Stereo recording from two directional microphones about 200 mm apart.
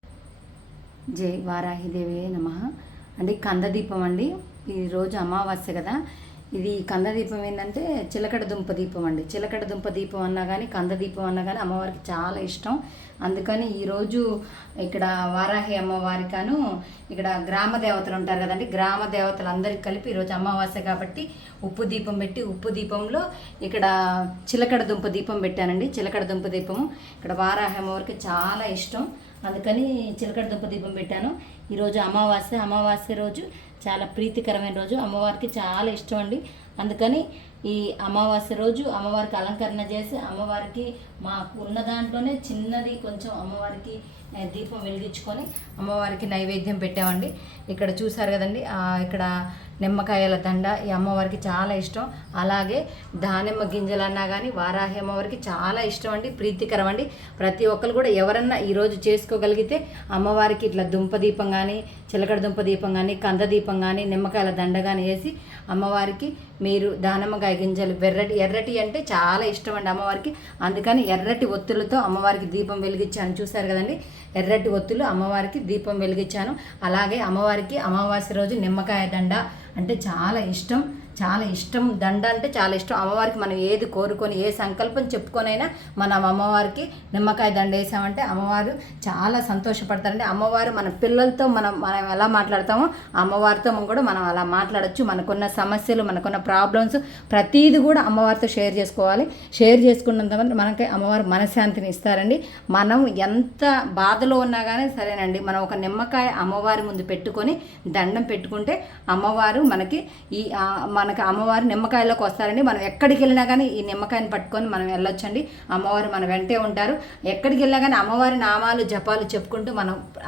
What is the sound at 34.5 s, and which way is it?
A woman's voice, 30° right (ahead or behind).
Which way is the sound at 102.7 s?
10° left (ahead or behind).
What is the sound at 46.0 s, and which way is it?
A woman's voice, centre (ahead or behind).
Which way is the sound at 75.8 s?
5° right (ahead or behind).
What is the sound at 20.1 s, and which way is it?
A woman's voice, 5° left (ahead or behind).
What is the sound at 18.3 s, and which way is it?
A woman's voice, 5° right (ahead or behind).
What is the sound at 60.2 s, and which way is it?
A woman's voice, 10° right (ahead or behind).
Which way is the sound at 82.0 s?
5° left (ahead or behind).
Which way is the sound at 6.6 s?
15° left (ahead or behind).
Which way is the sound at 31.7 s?
45° right (ahead or behind).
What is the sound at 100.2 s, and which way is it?
A woman's voice, 30° left (ahead or behind).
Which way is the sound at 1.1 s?
10° right (ahead or behind).